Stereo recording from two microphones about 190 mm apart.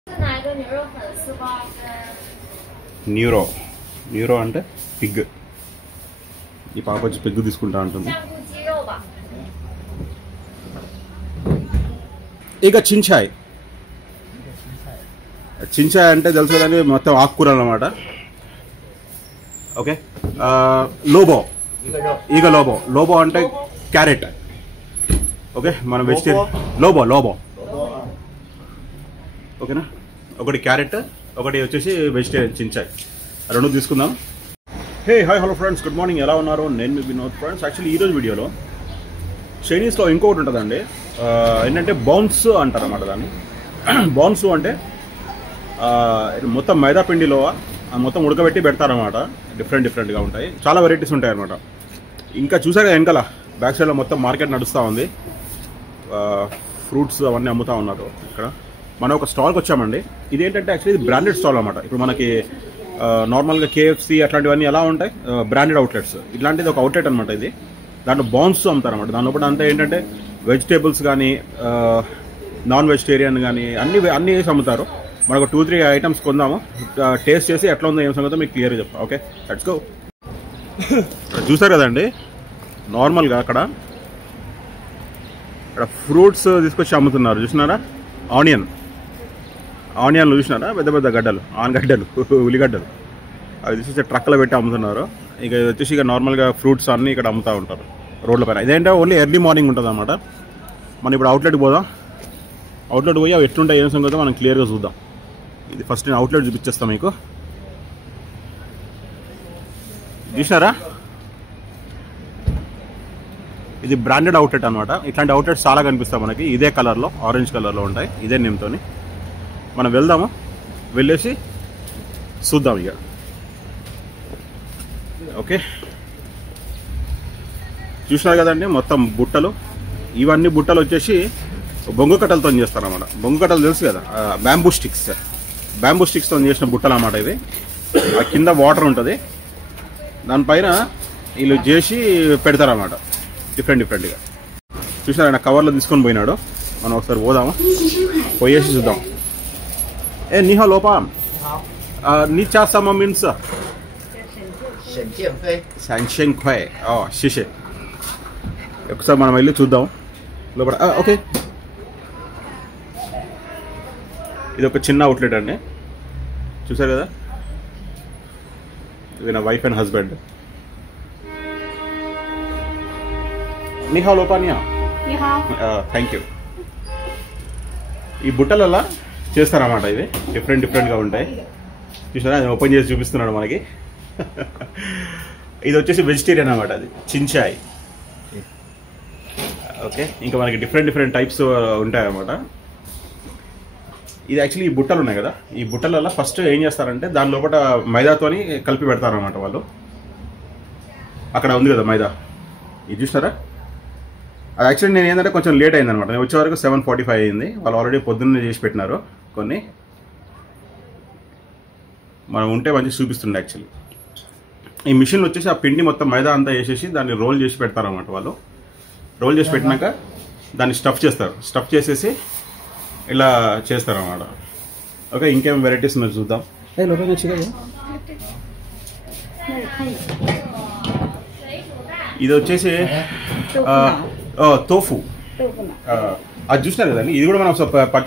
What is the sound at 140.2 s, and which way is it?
Speech, 5° right (ahead or behind).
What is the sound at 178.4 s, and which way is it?
Speech, 10° left (ahead or behind).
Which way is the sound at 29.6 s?
20° right (ahead or behind).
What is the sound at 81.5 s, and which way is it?
Speech, centre (ahead or behind).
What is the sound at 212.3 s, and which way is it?
Speech, 5° right (ahead or behind).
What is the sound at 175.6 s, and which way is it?
Speech, 10° right (ahead or behind).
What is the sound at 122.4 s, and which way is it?
Speech, centre (ahead or behind).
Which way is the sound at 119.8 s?
10° right (ahead or behind).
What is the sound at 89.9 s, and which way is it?
Speech, 5° left (ahead or behind).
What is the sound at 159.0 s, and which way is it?
A man's voice, 15° right (ahead or behind).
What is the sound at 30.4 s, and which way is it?
Speech, centre (ahead or behind).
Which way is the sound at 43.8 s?
5° right (ahead or behind).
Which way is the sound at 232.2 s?
Centre (ahead or behind).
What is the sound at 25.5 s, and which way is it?
Speech, 10° right (ahead or behind).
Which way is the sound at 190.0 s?
Centre (ahead or behind).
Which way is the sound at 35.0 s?
5° right (ahead or behind).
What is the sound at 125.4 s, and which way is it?
Speech, 5° right (ahead or behind).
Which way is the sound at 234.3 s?
5° right (ahead or behind).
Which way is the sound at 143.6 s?
5° right (ahead or behind).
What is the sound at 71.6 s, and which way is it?
Speech, 10° right (ahead or behind).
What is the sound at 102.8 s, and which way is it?
Speech, 30° right (ahead or behind).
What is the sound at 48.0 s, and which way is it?
Speech, 5° right (ahead or behind).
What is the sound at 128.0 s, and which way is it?
Speech, 5° right (ahead or behind).